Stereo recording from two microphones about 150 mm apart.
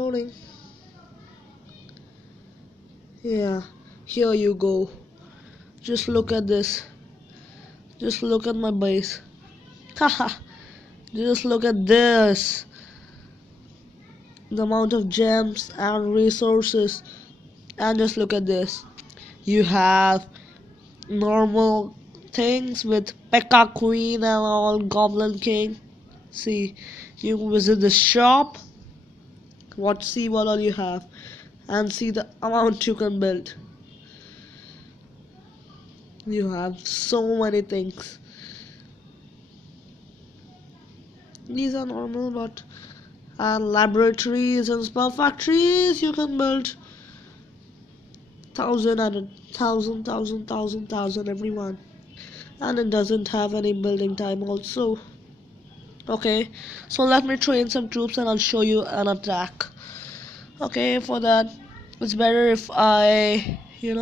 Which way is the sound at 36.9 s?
5° left (ahead or behind).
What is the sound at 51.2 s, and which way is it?
A woman's voice, 20° left (ahead or behind).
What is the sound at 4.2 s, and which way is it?
Speech, 10° left (ahead or behind).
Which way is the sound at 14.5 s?
25° left (ahead or behind).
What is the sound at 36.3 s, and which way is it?
Speech, 25° left (ahead or behind).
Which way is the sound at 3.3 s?
20° left (ahead or behind).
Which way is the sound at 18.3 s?
10° right (ahead or behind).